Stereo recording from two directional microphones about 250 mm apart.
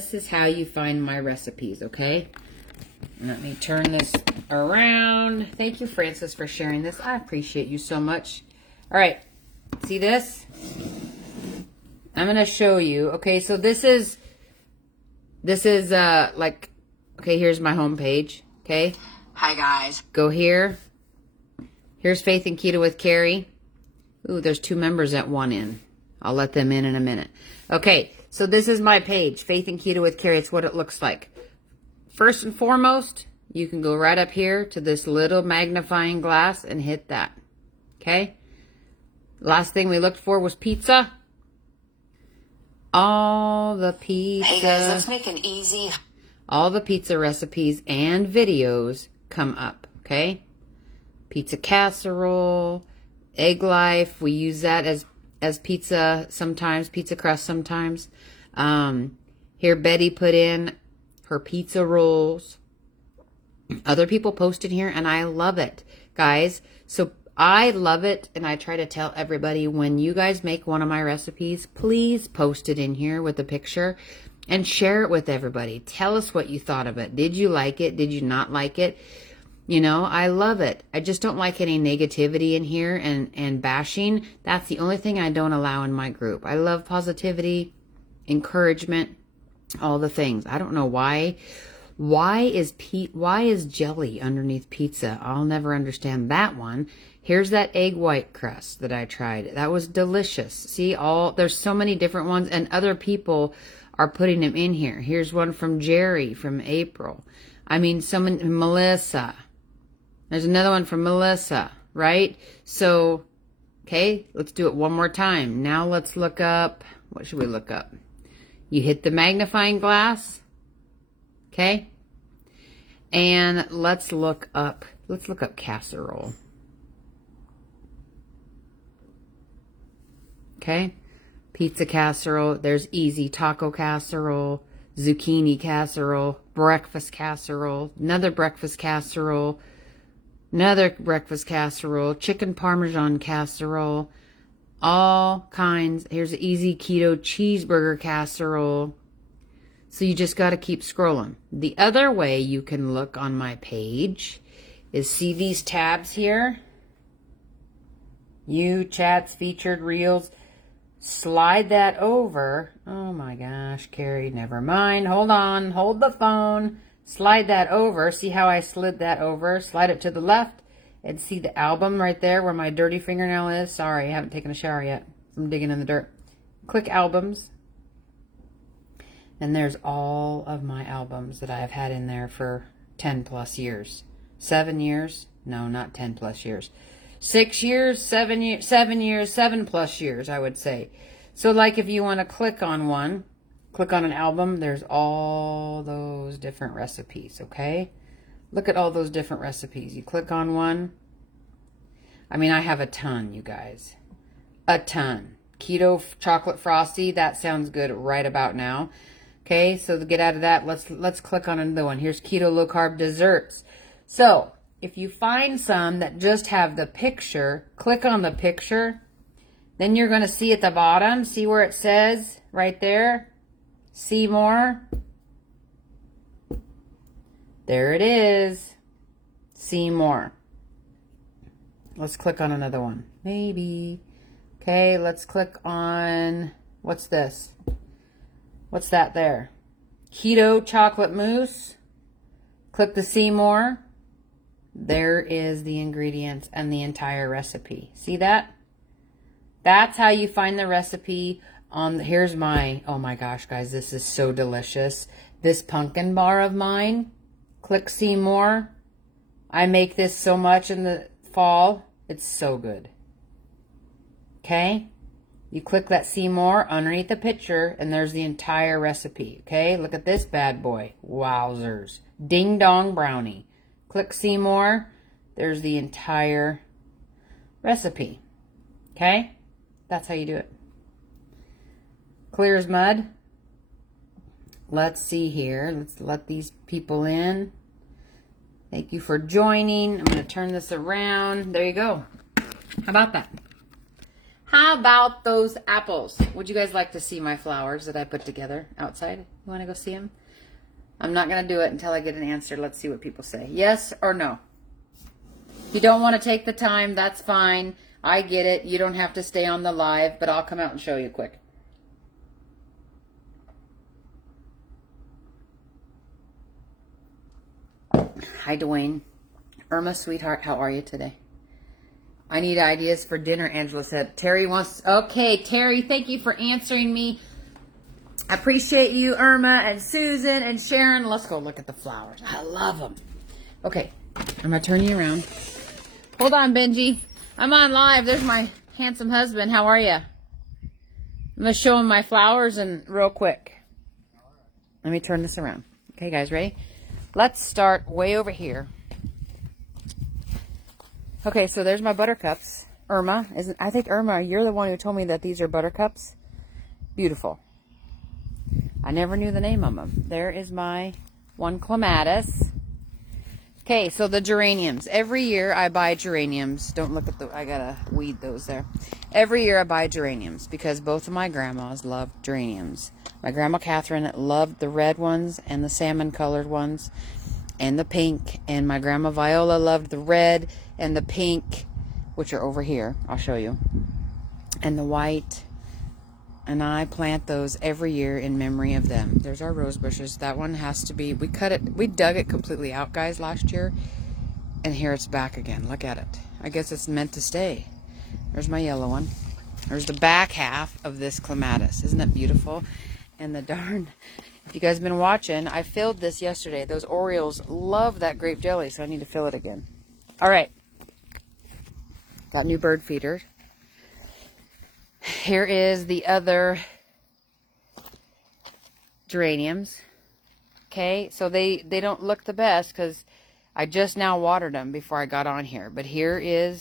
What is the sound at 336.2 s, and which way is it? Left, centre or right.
A woman's voice, centre.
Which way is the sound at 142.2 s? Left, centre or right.
Centre.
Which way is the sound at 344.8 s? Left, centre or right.
Centre.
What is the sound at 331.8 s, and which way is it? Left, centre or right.
A woman's voice, centre.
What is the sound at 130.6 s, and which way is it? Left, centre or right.
Speech, centre.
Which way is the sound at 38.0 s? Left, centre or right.
Centre.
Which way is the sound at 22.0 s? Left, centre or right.
Centre.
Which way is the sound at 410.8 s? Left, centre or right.
Left.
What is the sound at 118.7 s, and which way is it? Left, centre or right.
Speech, centre.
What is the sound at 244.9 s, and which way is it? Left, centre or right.
Speech, centre.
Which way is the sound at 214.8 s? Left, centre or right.
Centre.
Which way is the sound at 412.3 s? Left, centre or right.
Centre.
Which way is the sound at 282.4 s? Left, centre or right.
Centre.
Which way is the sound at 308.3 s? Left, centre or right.
Centre.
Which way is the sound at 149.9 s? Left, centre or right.
Centre.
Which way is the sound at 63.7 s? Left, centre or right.
Centre.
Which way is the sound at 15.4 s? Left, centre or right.
Centre.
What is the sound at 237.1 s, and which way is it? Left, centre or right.
Speech, centre.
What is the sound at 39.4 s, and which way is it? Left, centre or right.
A man's voice, centre.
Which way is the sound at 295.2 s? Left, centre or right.
Centre.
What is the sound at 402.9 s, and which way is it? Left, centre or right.
Speech, centre.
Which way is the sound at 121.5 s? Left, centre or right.
Centre.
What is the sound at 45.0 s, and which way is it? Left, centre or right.
A woman's voice, centre.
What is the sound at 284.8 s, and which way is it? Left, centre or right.
Speech, centre.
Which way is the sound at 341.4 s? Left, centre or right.
Centre.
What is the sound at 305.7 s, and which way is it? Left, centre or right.
Speech, centre.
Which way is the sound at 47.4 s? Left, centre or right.
Centre.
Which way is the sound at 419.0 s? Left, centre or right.
Centre.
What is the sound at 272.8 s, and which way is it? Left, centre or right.
A woman's voice, centre.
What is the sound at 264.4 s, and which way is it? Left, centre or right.
A woman's voice, centre.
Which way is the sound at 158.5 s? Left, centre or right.
Centre.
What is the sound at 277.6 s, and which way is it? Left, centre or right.
A woman's voice, centre.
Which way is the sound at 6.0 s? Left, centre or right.
Centre.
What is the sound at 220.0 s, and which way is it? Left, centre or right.
A woman's voice, centre.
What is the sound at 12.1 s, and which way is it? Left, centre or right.
A woman's voice, centre.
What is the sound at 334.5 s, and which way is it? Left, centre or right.
Speech, right.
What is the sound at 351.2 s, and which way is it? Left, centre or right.
A woman's voice, centre.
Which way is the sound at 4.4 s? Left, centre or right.
Right.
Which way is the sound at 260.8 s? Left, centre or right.
Centre.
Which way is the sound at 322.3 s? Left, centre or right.
Centre.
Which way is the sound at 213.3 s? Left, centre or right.
Centre.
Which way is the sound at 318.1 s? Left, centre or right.
Centre.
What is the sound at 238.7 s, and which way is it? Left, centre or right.
Speech, centre.